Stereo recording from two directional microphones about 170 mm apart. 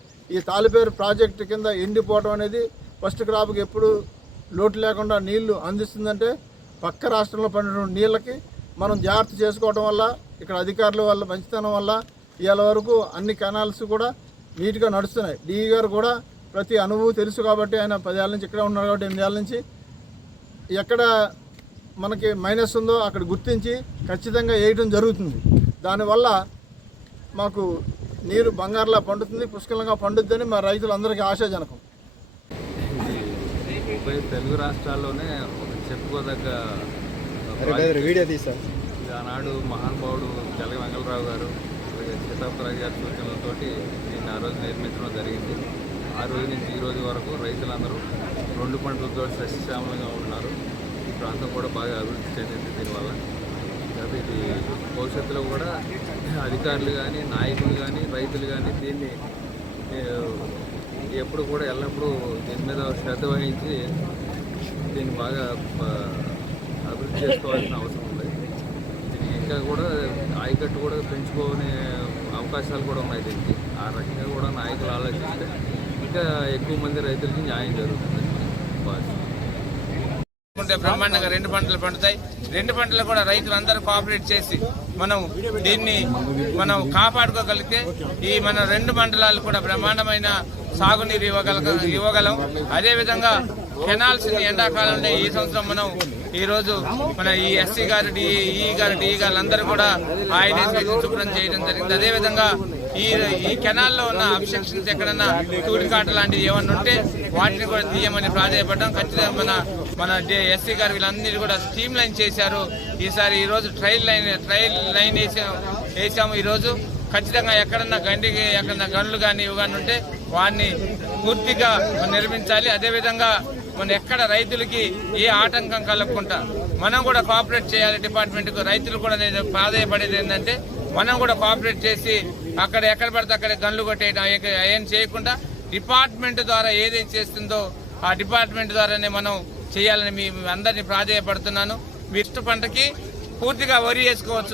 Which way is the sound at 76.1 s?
Centre (ahead or behind).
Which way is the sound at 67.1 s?
30° right (ahead or behind).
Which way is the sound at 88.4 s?
5° right (ahead or behind).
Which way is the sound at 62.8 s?
5° right (ahead or behind).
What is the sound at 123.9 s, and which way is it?
Speech, centre (ahead or behind).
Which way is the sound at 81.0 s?
5° right (ahead or behind).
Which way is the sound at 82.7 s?
10° right (ahead or behind).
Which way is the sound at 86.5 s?
5° right (ahead or behind).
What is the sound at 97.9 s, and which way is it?
Speech, 5° right (ahead or behind).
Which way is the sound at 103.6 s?
5° right (ahead or behind).